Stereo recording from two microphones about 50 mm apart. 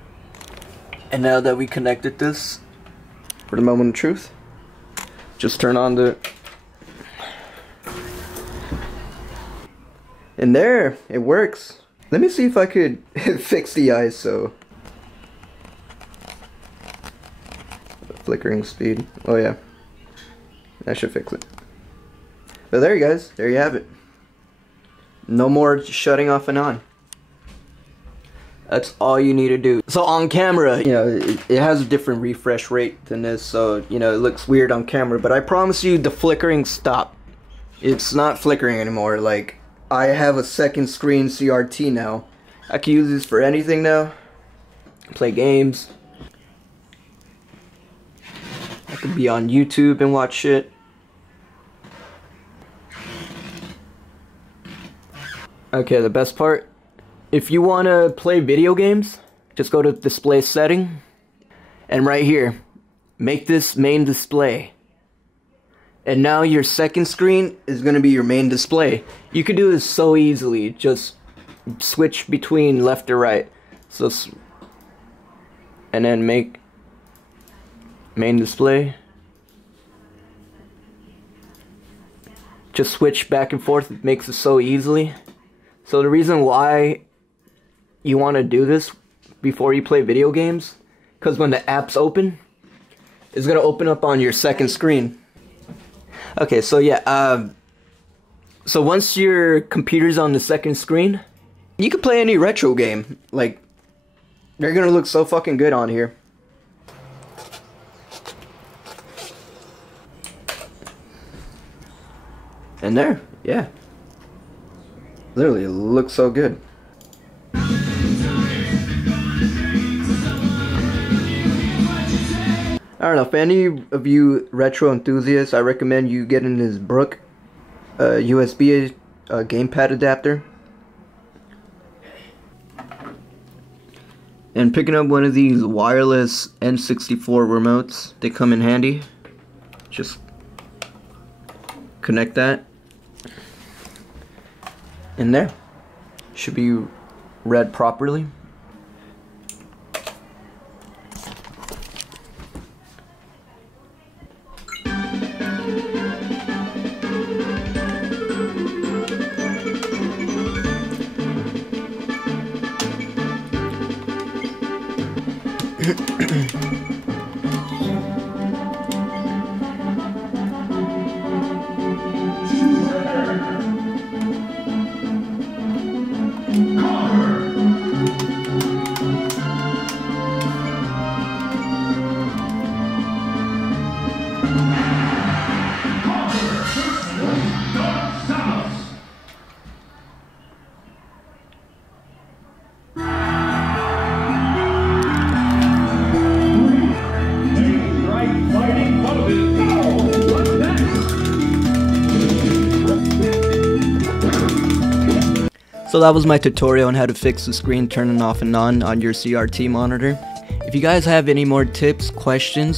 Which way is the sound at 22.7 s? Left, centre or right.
Centre.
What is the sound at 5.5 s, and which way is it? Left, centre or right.
Speech, left.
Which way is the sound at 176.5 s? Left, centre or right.
Centre.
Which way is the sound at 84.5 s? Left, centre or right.
Centre.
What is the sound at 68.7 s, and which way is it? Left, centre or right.
Speech, left.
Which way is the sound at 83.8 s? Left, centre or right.
Left.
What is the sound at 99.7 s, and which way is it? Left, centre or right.
Speech, left.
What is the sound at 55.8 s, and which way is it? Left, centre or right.
Speech, left.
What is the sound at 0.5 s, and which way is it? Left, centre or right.
Speech, centre.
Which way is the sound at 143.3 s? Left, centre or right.
Centre.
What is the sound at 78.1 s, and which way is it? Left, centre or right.
Speech, left.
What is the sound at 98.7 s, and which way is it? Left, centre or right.
Speech, left.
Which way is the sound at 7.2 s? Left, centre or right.
Centre.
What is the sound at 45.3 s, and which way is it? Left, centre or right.
Speech, left.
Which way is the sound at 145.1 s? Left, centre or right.
Centre.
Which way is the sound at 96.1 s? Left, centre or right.
Centre.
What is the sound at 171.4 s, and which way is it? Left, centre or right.
Music, centre.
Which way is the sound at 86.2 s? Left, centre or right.
Left.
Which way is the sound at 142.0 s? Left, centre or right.
Centre.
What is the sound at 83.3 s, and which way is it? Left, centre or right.
Speech, centre.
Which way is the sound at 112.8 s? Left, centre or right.
Centre.